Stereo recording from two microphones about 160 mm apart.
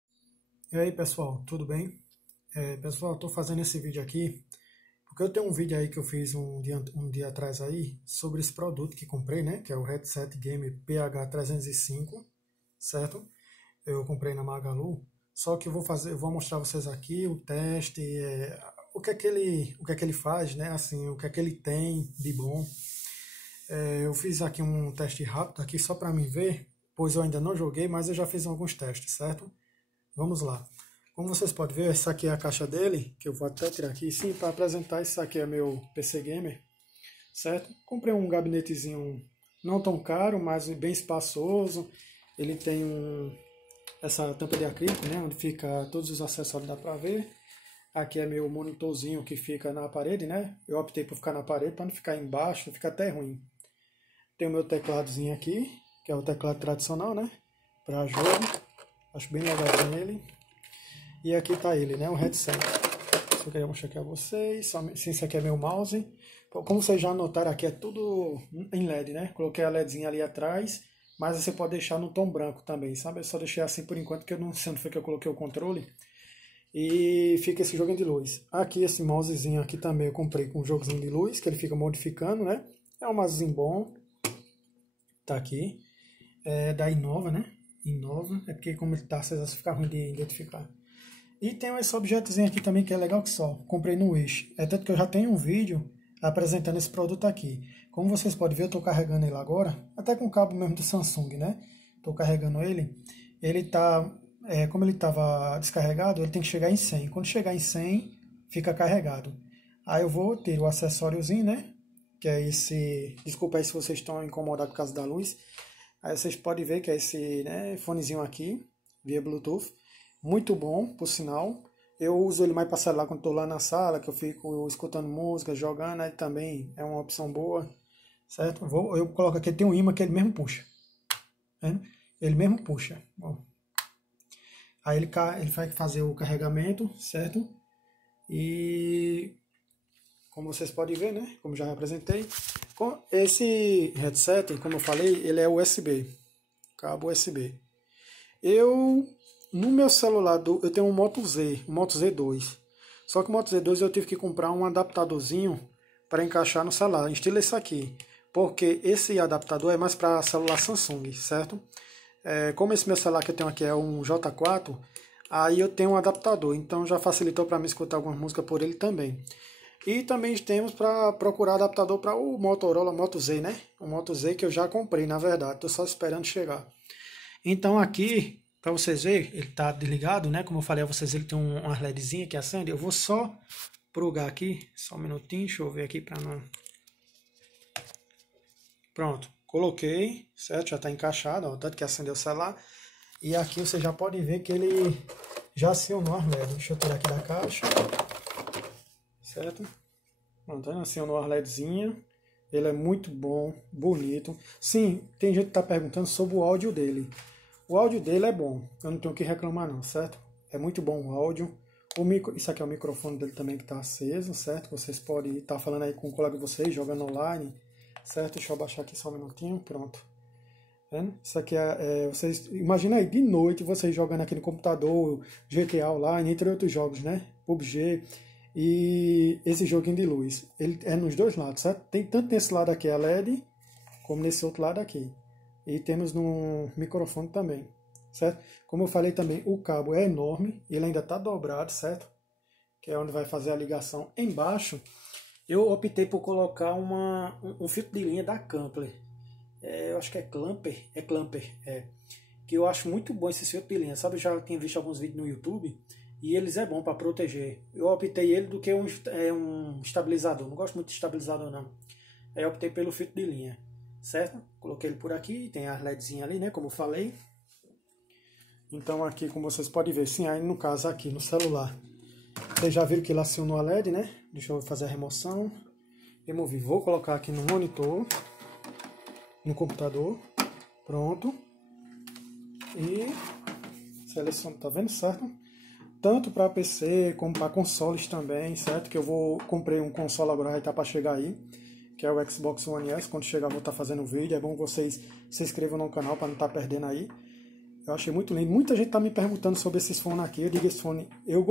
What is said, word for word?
E aí pessoal, tudo bem? É, pessoal, estou fazendo esse vídeo aqui porque eu tenho um vídeo aí que eu fiz um dia, um dia atrás aí sobre esse produto que comprei, né? Que é o Headset Game P H trezentos e cinco, certo? Eu comprei na Magalu, só que eu vou fazer, eu vou mostrar a vocês aqui o teste, é, o que é que ele, o que é que ele faz, né? Assim, o que é que ele tem de bom. É, eu fiz aqui um teste rápido aqui só para mim ver, pois eu ainda não joguei, mas eu já fiz alguns testes, certo? Vamos lá. Como vocês podem ver, essa aqui é a caixa dele, que eu vou até tirar aqui, sim, para apresentar. Esse aqui é meu P C Gamer, certo? Comprei um gabinetezinho não tão caro, mas bem espaçoso. Ele tem um, essa tampa de acrílico, né, onde fica todos os acessórios, dá para ver. Aqui é meu monitorzinho que fica na parede, né? Eu optei por ficar na parede para não ficar embaixo, fica até ruim. Tem o meu tecladozinho aqui, que é o teclado tradicional, né? Para jogo. Acho bem legalzinho ele. E aqui tá ele, né? O headset. Só queria mostrar aqui a vocês. Sim, esse aqui é meu mouse. Como vocês já notaram, aqui é tudo em L E D, né? Coloquei a LEDzinha ali atrás. Mas você pode deixar no tom branco também, sabe? Eu só deixei assim por enquanto, que eu não sei onde foi que eu coloquei o controle. E fica esse joguinho de luz. Aqui esse mousezinho aqui também eu comprei com um jogozinho de luz, que ele fica modificando, né? É um mousezinho bom. Tá aqui. É da Innova, né? Innova, é porque como ele tá, às fica ruim de identificar. E tem esse objetozinho aqui também que é legal que só. Comprei no Wish. É tanto que eu já tenho um vídeo apresentando esse produto aqui. Como vocês podem ver, eu tô carregando ele agora, até com o cabo mesmo do Samsung, né? Tô carregando ele. Ele tá, é, como ele tava descarregado, ele tem que chegar em cem. Quando chegar em cem, fica carregado. Aí eu vou ter o acessóriozinho, né? Que é esse... Desculpa aí se vocês estão incomodados por causa da luz. Aí vocês podem ver que é esse, né, fonezinho aqui, via Bluetooth. Muito bom, por sinal. Eu uso ele mais para celular quando estou lá na sala, que eu fico escutando música, jogando, aí também é uma opção boa, certo? Vou, eu coloco aqui, tem um imã que ele mesmo puxa. Né? Ele mesmo puxa. Bom. Aí ele, ele vai fazer o carregamento, certo? E... como vocês podem ver, né? Como já apresentei. Esse headset, como eu falei, ele é U S B. Cabo U S B. Eu, no meu celular, do, eu tenho um Moto Z, um Moto Z dois. Só que o Moto Z dois eu tive que comprar um adaptadorzinho para encaixar no celular, em estilo esse aqui. Porque esse adaptador é mais para celular Samsung, certo? É, como esse meu celular que eu tenho aqui é um J quatro, aí eu tenho um adaptador, então já facilitou para mim escutar algumas músicas por ele também. E também temos para procurar adaptador para o Motorola Moto Z, né? O Moto Z que eu já comprei, na verdade, estou só esperando chegar. Então aqui, para vocês verem, ele está desligado, né? Como eu falei a vocês, ele tem um, uma LEDzinha que acende. Eu vou só plugar aqui, só um minutinho, deixa eu ver aqui para não... Pronto, coloquei, certo? Já está encaixado, ó, tanto que acendeu o celular. E aqui você já pode ver que ele já acionou as L E D. Deixa eu tirar aqui da caixa. Certo? Pronto, acionou as LEDzinha. Ele é muito bom, bonito. Sim, tem gente que está perguntando sobre o áudio dele. O áudio dele é bom, eu não tenho o que reclamar não, certo? É muito bom o áudio. O micro, isso aqui é o microfone dele também que está aceso, certo? Vocês podem estar tá falando aí com o colega de vocês, jogando online, certo? Deixa eu abaixar aqui só um minutinho, pronto. Vendo? Isso aqui é, é vocês, imagina aí, de noite, vocês jogando aqui no computador, G T A online, entre outros jogos, né? P U B G e esse joguinho de luz. Ele é nos dois lados, certo? Tem tanto nesse lado aqui a L E D, como nesse outro lado aqui. E temos no microfone também, certo? Como eu falei também, o cabo é enorme, ele ainda está dobrado, certo? Que é onde vai fazer a ligação. Embaixo, eu optei por colocar uma, um, um filtro de linha da Kempler. É, eu acho que é Klamper, é Klamper, é. Que eu acho muito bom esse filtro de linha, sabe? Eu já tinha visto alguns vídeos no YouTube e eles é bom para proteger. Eu optei ele do que um, é, um estabilizador, não gosto muito de estabilizador não. Aí eu optei pelo filtro de linha. Certo? Coloquei ele por aqui, tem as LEDzinhas ali, né, como eu falei. Então aqui, como vocês podem ver, sim, aí no caso aqui no celular, vocês já viram que ele acionou a L E D, né? Deixa eu fazer a remoção. Removi, vou colocar aqui no monitor, no computador, pronto. E seleciono, tá vendo, certo? Tanto para P C como para consoles também, certo? Que eu vou, comprei um console agora, vai estar para chegar aí, que é o Xbox One S. Quando chegar vou estar fazendo vídeo, é bom vocês se inscrevam no canal para não estar perdendo aí. Eu achei muito lindo, muita gente está me perguntando sobre esses fones aqui, eu digo esse fone, eu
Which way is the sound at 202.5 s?
10° left (ahead or behind).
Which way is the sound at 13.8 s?
15° right (ahead or behind).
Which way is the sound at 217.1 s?
10° left (ahead or behind).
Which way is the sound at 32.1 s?
Centre (ahead or behind).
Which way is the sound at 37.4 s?
15° left (ahead or behind).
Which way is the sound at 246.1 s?
15° left (ahead or behind).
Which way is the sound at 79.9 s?
10° left (ahead or behind).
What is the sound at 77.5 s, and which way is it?
Speech, 25° left (ahead or behind).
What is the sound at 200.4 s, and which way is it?
Speech, 5° left (ahead or behind).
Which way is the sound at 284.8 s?
20° left (ahead or behind).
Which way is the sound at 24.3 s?
20° right (ahead or behind).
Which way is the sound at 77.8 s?
10° left (ahead or behind).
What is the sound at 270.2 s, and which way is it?
Speech, 30° left (ahead or behind).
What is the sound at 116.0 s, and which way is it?
Speech, 15° left (ahead or behind).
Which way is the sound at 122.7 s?
Centre (ahead or behind).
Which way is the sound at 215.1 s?
10° left (ahead or behind).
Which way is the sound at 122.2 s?
20° left (ahead or behind).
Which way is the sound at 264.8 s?
20° left (ahead or behind).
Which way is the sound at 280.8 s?
20° left (ahead or behind).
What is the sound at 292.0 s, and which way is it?
Speech, 20° left (ahead or behind).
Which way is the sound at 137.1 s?
Centre (ahead or behind).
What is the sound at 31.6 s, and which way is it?
Speech, 25° right (ahead or behind).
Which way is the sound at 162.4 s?
10° left (ahead or behind).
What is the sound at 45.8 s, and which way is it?
Speech, 30° left (ahead or behind).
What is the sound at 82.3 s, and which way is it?
Speech, 10° left (ahead or behind).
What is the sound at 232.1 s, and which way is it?
Speech, 20° left (ahead or behind).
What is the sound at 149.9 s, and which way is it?
Speech, 5° left (ahead or behind).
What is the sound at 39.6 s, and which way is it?
Speech, centre (ahead or behind).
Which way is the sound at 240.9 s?
20° left (ahead or behind).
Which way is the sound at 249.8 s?
15° left (ahead or behind).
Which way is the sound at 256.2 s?
10° left (ahead or behind).